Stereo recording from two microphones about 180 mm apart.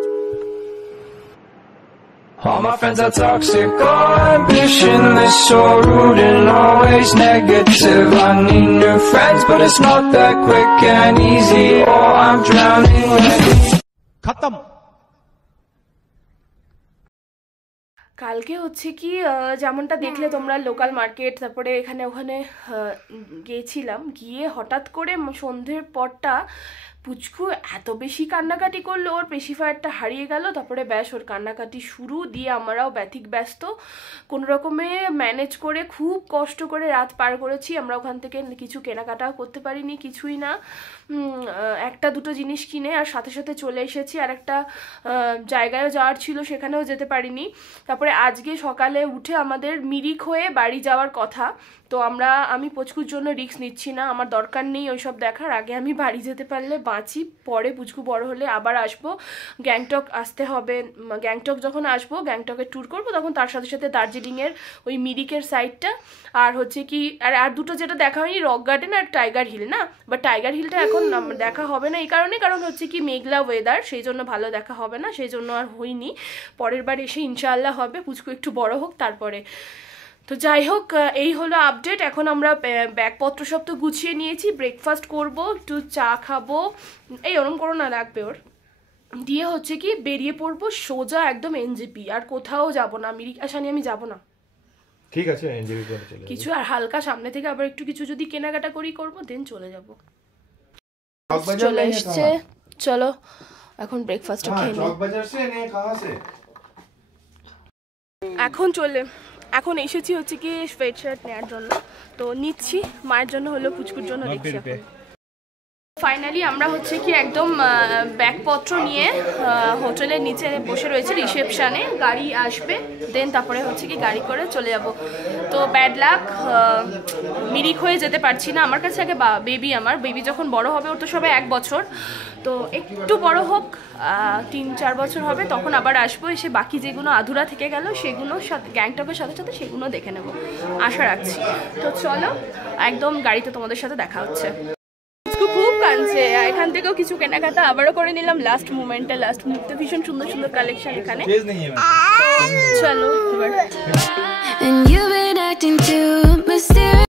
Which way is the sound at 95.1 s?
50° left (ahead or behind).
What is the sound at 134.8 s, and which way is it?
A woman's voice, 5° left (ahead or behind).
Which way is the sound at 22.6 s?
10° right (ahead or behind).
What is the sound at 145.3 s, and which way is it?
Music, 15° left (ahead or behind).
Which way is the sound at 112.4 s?
10° right (ahead or behind).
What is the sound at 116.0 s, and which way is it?
A woman's voice, centre (ahead or behind).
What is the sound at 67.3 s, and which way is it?
A woman's voice, 5° right (ahead or behind).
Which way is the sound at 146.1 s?
10° right (ahead or behind).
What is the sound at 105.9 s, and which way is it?
Speech, 40° left (ahead or behind).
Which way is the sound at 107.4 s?
40° left (ahead or behind).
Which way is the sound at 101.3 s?
Centre (ahead or behind).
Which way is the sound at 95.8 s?
5° right (ahead or behind).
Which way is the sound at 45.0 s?
5° right (ahead or behind).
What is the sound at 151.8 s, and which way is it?
Speech, 15° left (ahead or behind).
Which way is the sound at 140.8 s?
5° left (ahead or behind).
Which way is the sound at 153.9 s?
Centre (ahead or behind).